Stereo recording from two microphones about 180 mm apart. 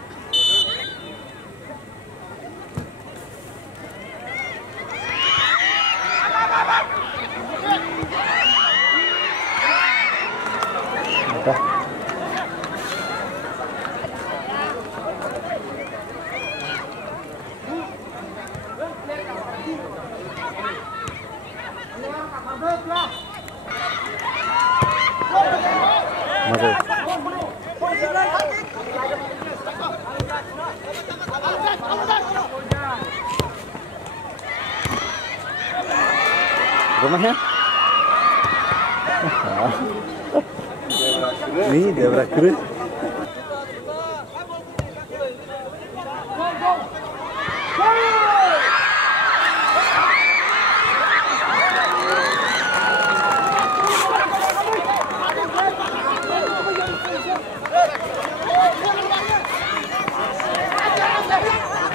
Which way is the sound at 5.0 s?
20° left (ahead or behind).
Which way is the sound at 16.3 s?
10° left (ahead or behind).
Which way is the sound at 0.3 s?
5° left (ahead or behind).